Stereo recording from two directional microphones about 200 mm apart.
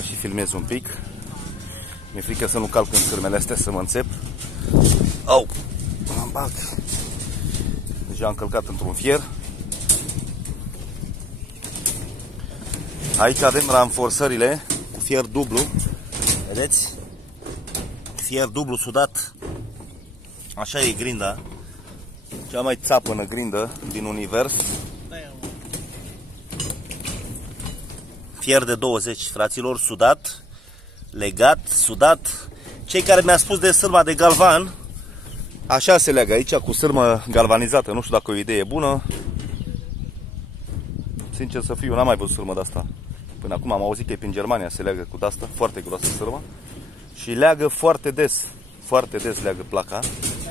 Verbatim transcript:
și filmez un pic. Mi-e frică să nu calc în cârmele astea, să mă înțep. Au! Mă bag. Deja am călcat într-un fier. Aici avem ranforsările cu fier dublu. Vedeți? Fier dublu sudat. Așa e grinda. Cea mai țapănă grindă din univers. Fier de douăzeci, fraților, sudat, legat, sudat. Cei care mi-a spus de sârma de galvan, așa se leagă aici, cu sârmă galvanizată. Nu știu dacă o idee bună. Sincer să fiu, n-am mai văzut sârmă de asta. Până acum am auzit că e prin Germania se leagă cu de-asta, foarte groasă sârmă. Și leagă foarte des, foarte des leagă placa.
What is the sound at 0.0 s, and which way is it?
Speech, 5° right (ahead or behind).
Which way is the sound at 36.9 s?
Centre (ahead or behind).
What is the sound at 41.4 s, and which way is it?
Speech, centre (ahead or behind).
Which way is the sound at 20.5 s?
Centre (ahead or behind).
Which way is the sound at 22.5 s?
Centre (ahead or behind).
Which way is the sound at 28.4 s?
Centre (ahead or behind).